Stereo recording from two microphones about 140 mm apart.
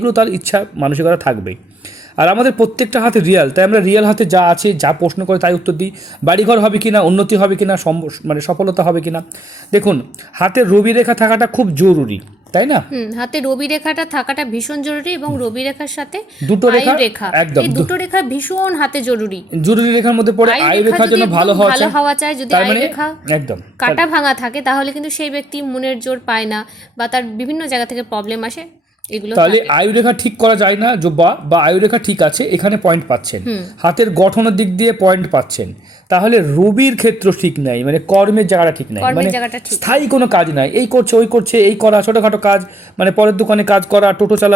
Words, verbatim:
এগুলো তার ইচ্ছা মানসিকতা থাকবেই। আর আমাদের প্রত্যেকটা হাতে রিয়াল, তাই আমরা রিয়াল হাতে যা আছে, যা প্রশ্ন করে তাই উত্তর দিই। বাড়িঘর হবে কি না, উন্নতি হবে কি না, মানে সফলতা হবে কি না। দেখুন হাতে রবি রেখা থাকাটা খুব জরুরি, তাই না? হাতে রবি রেখাটা থাকাটা ভীষণ জরুরি, এবং রবি রেখার সাথে দুটো রেখা, একদম এই দুটো রেখা ভীষণ হাতে জরুরি। জরুরি রেখার মধ্যে পড়ে আয়ু রেখার জন্য ভালো হওয়া ভালো হওয়া চাই। যদি আয়ু রেখা একদম কাটা ভাঙা থাকে তাহলে কিন্তু সেই ব্যক্তি মনের জোর পায় না, বা তার বিভিন্ন জায়গা থেকে প্রবলেম আসে। তাহলে আয়ুরেখা ঠিক করা যায় না, বা আয়ুরেখা ঠিক আছে, এখানে পয়েন্ট পাচ্ছেন। হাতের গঠনের দিক দিয়ে পয়েন্ট পাচ্ছেন। তাহলে রবির ক্ষেত্র ঠিক নাই, মানে কর্মের জায়গাটা ঠিক নাই, মানে স্থায়ী কোনো কাজ নাই, এই করছে ওই করছে, এই করা ছোটখাটো কাজ, মানে পরের দোকানে কাজ করা, টোটো চালা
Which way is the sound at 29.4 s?
35° right (ahead or behind).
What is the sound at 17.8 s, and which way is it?
Speech, 15° left (ahead or behind).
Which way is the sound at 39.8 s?
20° right (ahead or behind).